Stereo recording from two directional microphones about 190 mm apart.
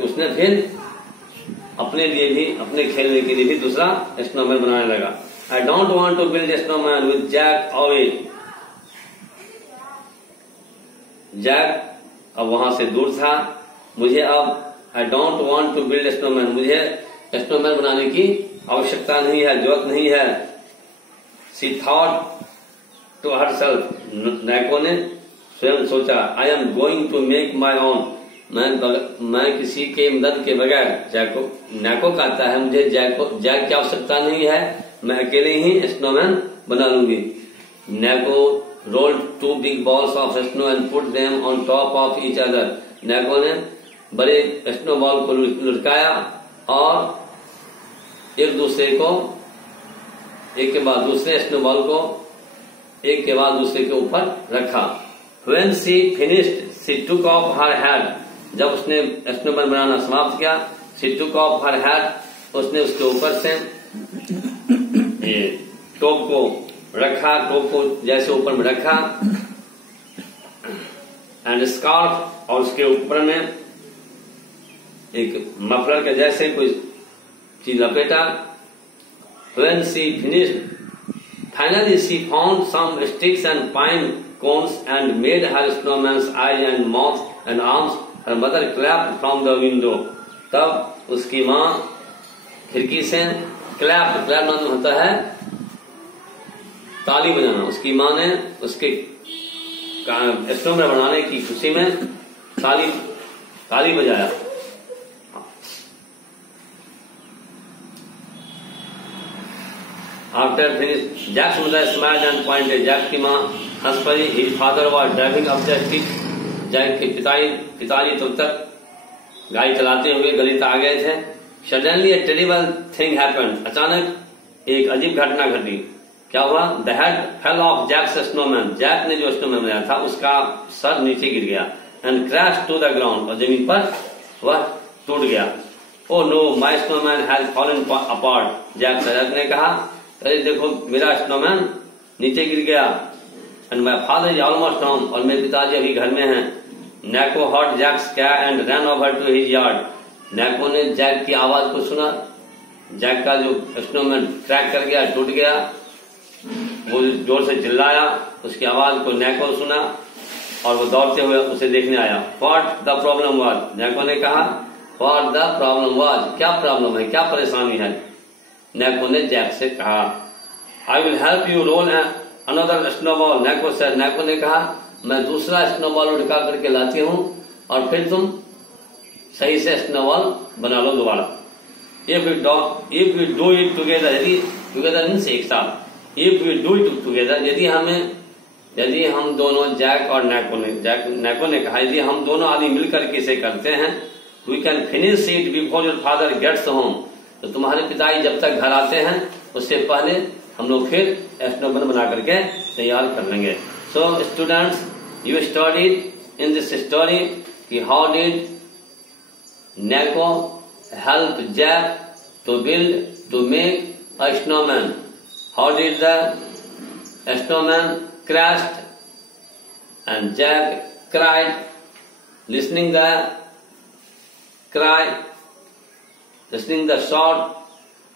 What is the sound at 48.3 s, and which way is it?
A man's voice, 20° left (ahead or behind).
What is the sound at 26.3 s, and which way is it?
A man's voice, 20° left (ahead or behind).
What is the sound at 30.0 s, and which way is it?
A man's voice, 20° left (ahead or behind).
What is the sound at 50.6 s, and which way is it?
A man's voice, 15° left (ahead or behind).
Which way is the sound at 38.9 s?
15° left (ahead or behind).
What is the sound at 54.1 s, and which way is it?
A man's voice, 15° left (ahead or behind).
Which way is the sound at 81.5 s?
20° left (ahead or behind).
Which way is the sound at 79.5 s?
20° left (ahead or behind).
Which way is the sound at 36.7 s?
15° left (ahead or behind).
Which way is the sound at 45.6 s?
20° left (ahead or behind).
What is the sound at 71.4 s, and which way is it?
A man's voice, 20° left (ahead or behind).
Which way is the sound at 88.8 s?
20° left (ahead or behind).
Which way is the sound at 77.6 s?
20° left (ahead or behind).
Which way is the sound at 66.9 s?
15° left (ahead or behind).